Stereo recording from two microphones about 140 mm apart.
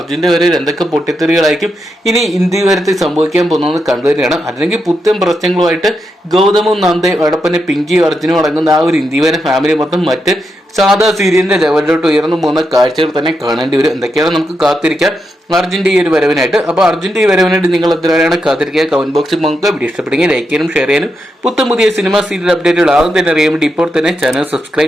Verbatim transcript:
അർജുന്റെ പേരിൽ എന്തൊക്കെ പൊട്ടിത്തെറികളായിരിക്കും ഇനി ഇന്ത്യ വരത്തിൽ സംഭവിക്കാൻ പോകുന്നത് കണ്ടുതന്നെയാണ്. അല്ലെങ്കിൽ പുത്തൻ പ്രശ്നങ്ങളുമായിട്ട് ഗൗതമും നന്ദയും അതോടൊപ്പം പിങ്കിയും അർജുനും അടങ്ങുന്ന ആ ഒരു ഇന്ത്യവര ഫാമിലി മൊത്തം മറ്റ് സാധാ സീരിയലിന്റെ ലെവലിലോട്ട് ഉയർന്നു പോകുന്ന കാഴ്ചകൾ തന്നെ കാണേണ്ടി വരും. എന്തൊക്കെയാണ് നമുക്ക് കാത്തിരിക്കാം അർജുന്റെ ഈ ഒരു വരവിനായിട്ട്. അപ്പോൾ അർജുന്റെ ഈ വരവിനായിട്ട് നിങ്ങൾ എത്രയാണ് കാത്തിരിക്കുക? കമന്റ് ബോക്സിൽ നമുക്ക് വീഡിയോ ഇഷ്ടപ്പെടുമെങ്കിൽ ലൈക്ക് ചെയ്യാനും ഷെയർ ചെയ്യാനും പുത്തൻ പുതിയ സിനിമ സീരിയൽ അപ്ഡേറ്റുകൾ ആദ്യം തന്നെ അറിയാൻ വേണ്ടി ഇപ്പോൾ തന്നെ ചാനൽ സബ്സ്ക്രൈബ്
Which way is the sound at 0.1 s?
Centre (ahead or behind).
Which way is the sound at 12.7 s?
30° right (ahead or behind).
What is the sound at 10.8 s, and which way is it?
Speech, centre (ahead or behind).